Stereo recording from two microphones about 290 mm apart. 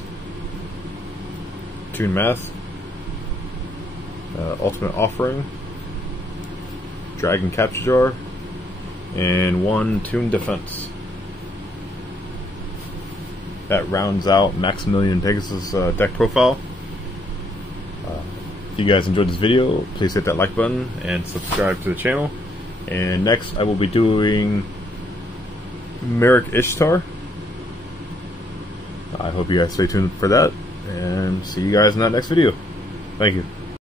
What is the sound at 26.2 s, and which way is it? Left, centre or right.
Speech, centre.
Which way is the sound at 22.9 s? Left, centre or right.
Centre.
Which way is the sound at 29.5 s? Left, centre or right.
Centre.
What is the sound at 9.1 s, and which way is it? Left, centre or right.
Speech, centre.